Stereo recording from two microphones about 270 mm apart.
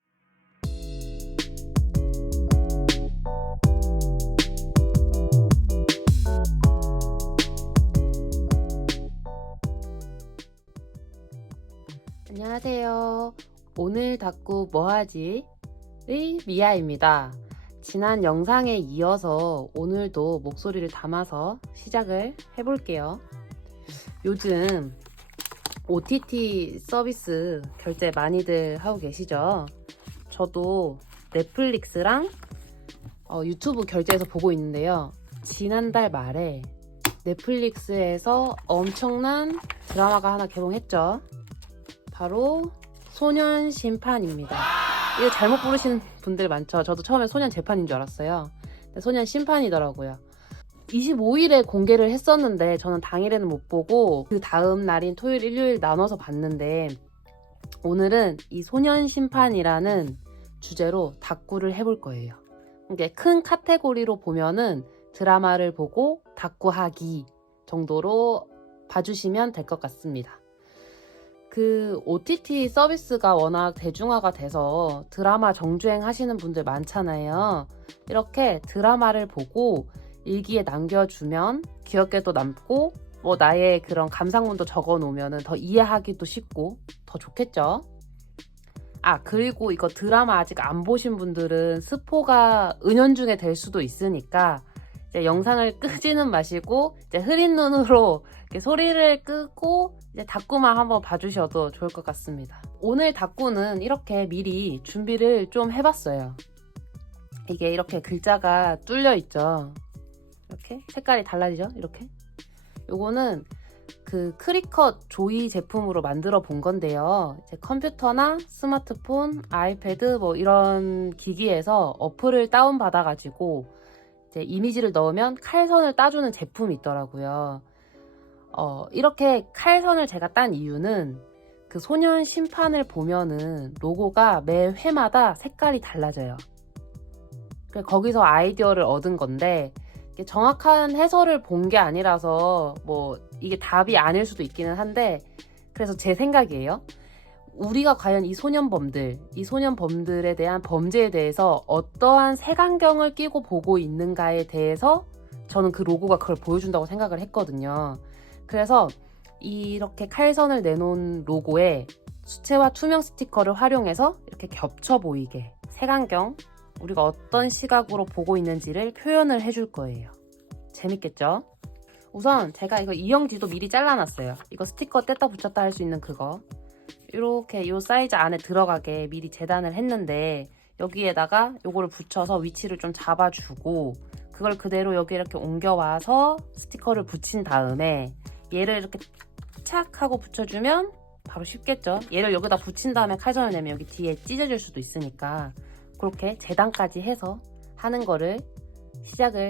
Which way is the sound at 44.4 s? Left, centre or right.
Centre.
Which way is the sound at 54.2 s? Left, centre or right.
Centre.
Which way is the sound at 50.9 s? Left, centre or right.
Centre.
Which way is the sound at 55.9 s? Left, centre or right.
Right.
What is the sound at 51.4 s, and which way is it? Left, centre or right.
Speech, centre.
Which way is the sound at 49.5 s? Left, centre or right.
Centre.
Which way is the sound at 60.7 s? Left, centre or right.
Centre.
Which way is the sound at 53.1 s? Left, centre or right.
Right.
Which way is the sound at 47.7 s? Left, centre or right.
Centre.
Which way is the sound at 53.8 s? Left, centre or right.
Centre.